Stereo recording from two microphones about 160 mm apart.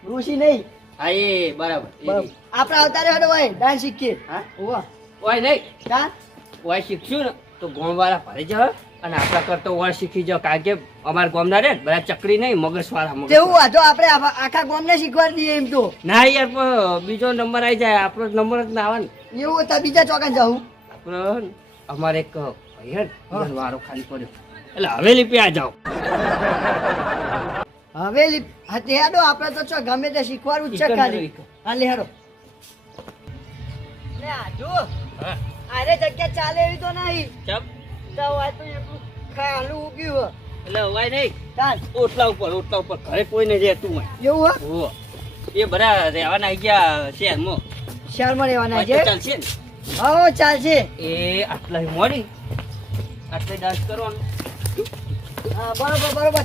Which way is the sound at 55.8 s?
5° left (ahead or behind).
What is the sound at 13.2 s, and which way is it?
A man's voice, 15° left (ahead or behind).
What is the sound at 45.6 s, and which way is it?
Speech, 5° right (ahead or behind).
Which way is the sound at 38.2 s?
10° left (ahead or behind).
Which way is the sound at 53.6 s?
5° left (ahead or behind).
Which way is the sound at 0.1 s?
20° left (ahead or behind).